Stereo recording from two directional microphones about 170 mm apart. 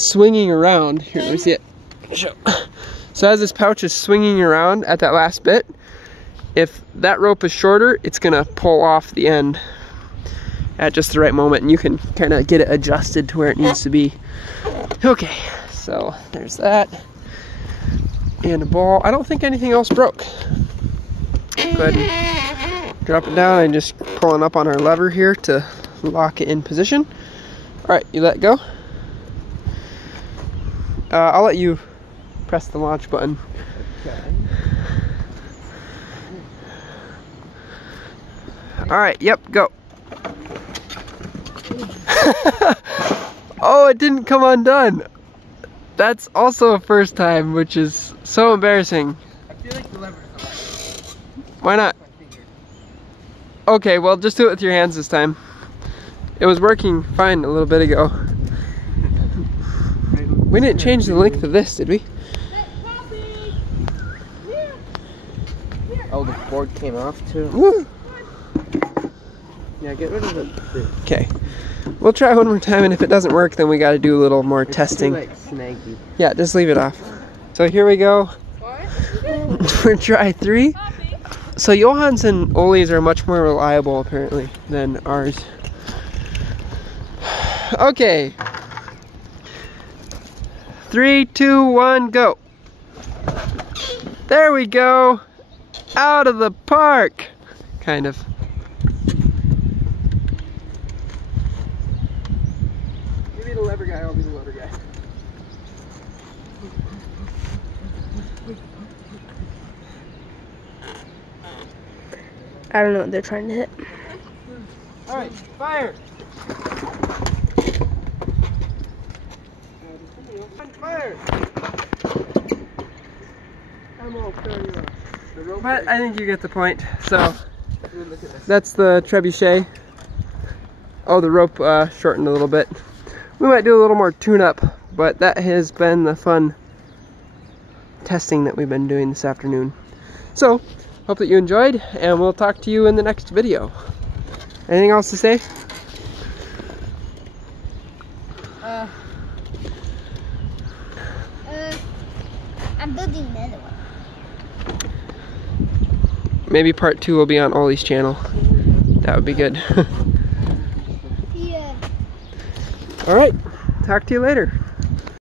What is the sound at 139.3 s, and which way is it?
Speech, 10° right (ahead or behind).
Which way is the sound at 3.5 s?
15° right (ahead or behind).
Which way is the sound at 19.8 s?
30° right (ahead or behind).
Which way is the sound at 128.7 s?
10° right (ahead or behind).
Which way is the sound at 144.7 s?
15° right (ahead or behind).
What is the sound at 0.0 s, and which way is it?
Speech, 30° right (ahead or behind).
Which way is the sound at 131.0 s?
15° right (ahead or behind).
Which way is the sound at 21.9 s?
75° right (ahead or behind).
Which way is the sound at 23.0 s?
10° right (ahead or behind).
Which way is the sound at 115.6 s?
Centre (ahead or behind).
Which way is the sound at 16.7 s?
35° right (ahead or behind).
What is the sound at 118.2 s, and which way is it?
Clip-clop, 35° left (ahead or behind).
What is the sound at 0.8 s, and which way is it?
Speech, 55° right (ahead or behind).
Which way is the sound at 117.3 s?
35° left (ahead or behind).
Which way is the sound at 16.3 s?
15° right (ahead or behind).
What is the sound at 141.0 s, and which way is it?
Speech, 5° left (ahead or behind).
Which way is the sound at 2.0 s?
40° right (ahead or behind).